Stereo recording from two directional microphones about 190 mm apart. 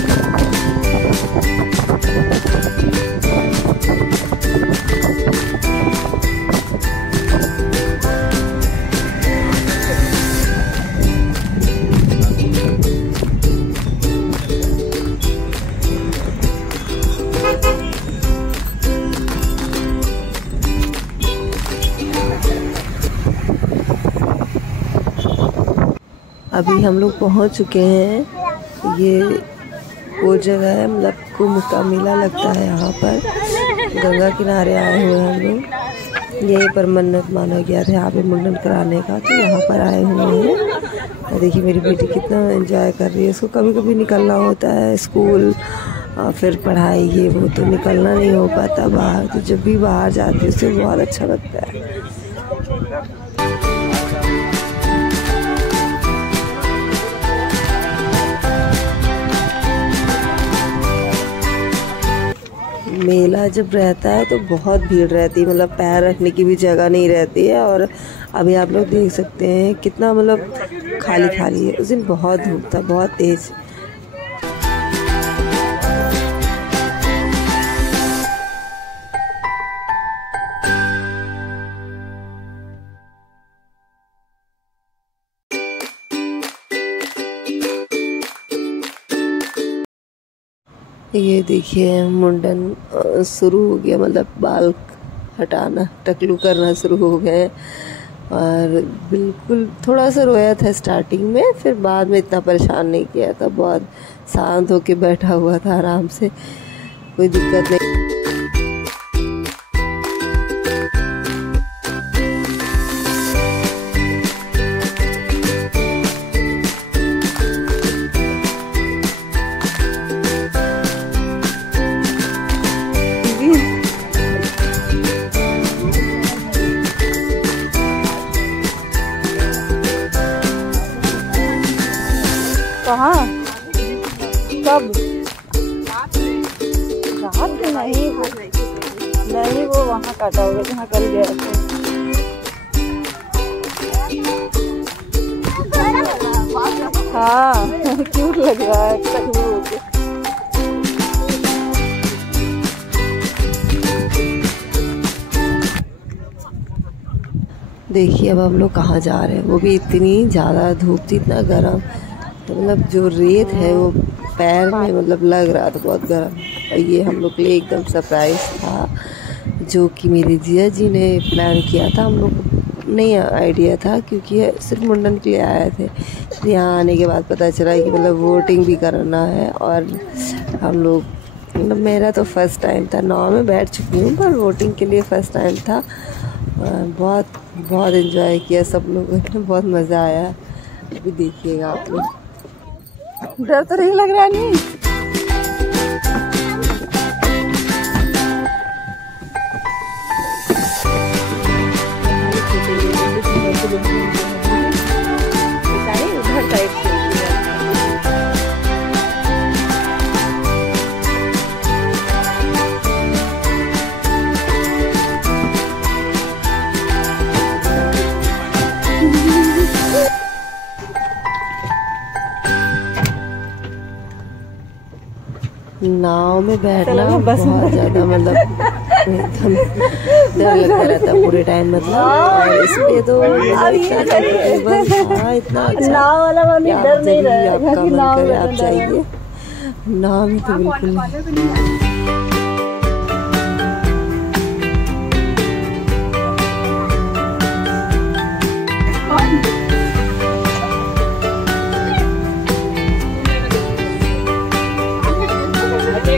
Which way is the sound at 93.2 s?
45° left (ahead or behind).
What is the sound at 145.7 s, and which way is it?
Music, centre (ahead or behind).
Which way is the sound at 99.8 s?
45° left (ahead or behind).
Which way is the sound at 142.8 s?
Centre (ahead or behind).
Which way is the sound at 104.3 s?
45° left (ahead or behind).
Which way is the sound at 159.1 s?
50° left (ahead or behind).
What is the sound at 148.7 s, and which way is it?
Music, 15° right (ahead or behind).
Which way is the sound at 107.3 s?
Centre (ahead or behind).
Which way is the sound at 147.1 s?
5° right (ahead or behind).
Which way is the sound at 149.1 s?
Centre (ahead or behind).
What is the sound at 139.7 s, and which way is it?
Speech, centre (ahead or behind).